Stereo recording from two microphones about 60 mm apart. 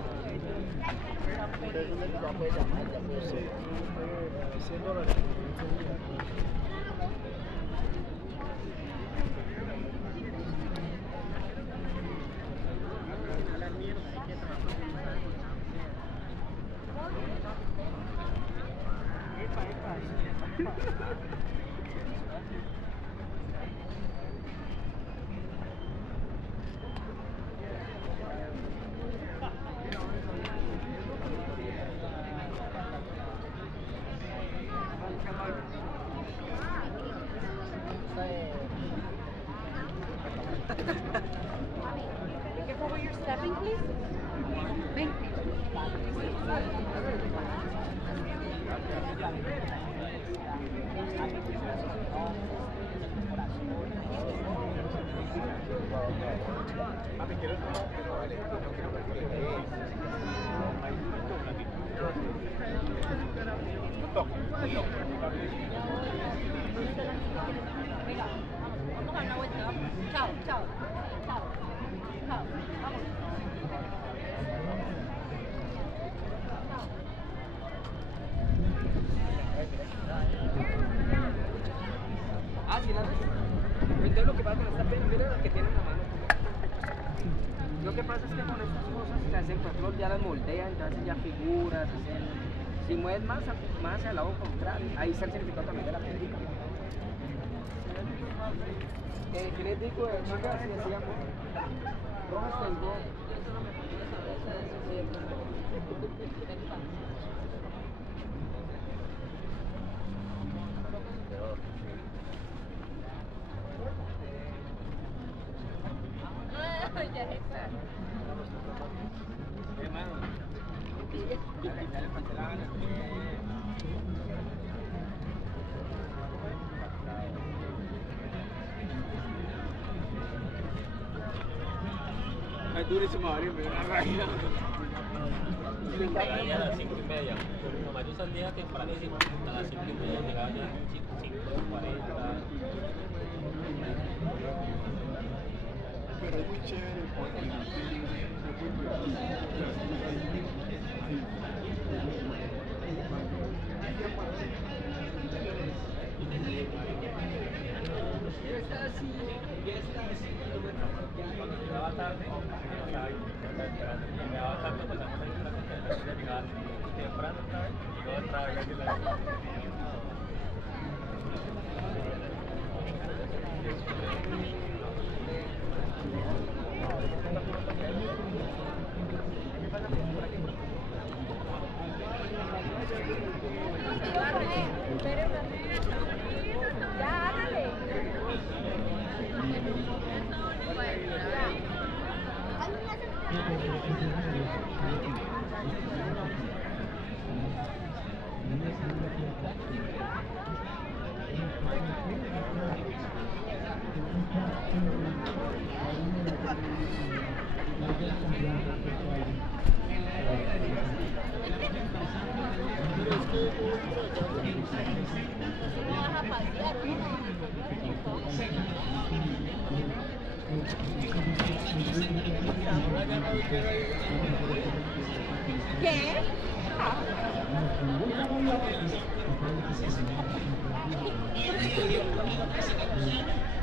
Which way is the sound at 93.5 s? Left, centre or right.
Right.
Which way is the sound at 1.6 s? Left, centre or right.
Right.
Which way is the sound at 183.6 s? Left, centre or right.
Right.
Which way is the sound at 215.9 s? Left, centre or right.
Right.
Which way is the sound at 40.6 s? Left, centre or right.
Right.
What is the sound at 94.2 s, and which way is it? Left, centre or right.
Speech, right.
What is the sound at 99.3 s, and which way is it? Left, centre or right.
Speech, right.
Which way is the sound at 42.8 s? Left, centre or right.
Right.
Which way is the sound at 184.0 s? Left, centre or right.
Right.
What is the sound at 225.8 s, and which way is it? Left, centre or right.
Speech, centre.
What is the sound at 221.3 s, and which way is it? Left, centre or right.
Speech, right.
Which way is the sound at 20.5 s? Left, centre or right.
Centre.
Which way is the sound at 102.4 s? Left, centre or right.
Right.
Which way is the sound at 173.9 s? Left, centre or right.
Right.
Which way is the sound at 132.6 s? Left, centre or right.
Right.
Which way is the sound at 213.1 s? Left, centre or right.
Right.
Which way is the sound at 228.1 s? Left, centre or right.
Right.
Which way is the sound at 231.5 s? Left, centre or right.
Right.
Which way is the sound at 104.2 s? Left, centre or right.
Right.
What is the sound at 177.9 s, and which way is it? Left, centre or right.
Vehicle, right.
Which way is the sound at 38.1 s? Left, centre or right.
Right.